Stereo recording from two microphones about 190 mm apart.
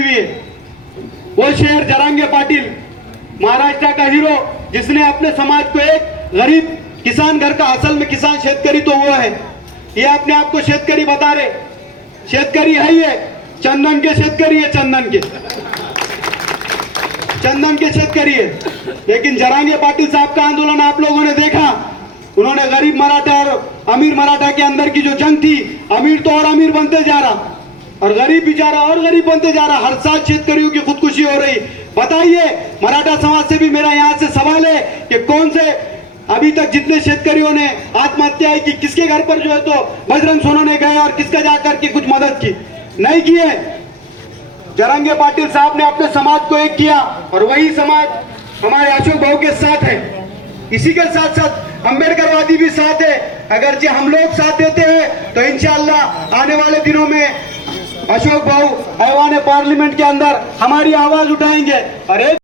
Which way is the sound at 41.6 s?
35° left (ahead or behind).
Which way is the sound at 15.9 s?
45° right (ahead or behind).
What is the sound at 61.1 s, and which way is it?
A man's voice, 25° left (ahead or behind).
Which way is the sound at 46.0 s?
30° right (ahead or behind).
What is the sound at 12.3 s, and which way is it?
A man's voice, 35° left (ahead or behind).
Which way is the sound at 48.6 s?
60° right (ahead or behind).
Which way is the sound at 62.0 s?
40° left (ahead or behind).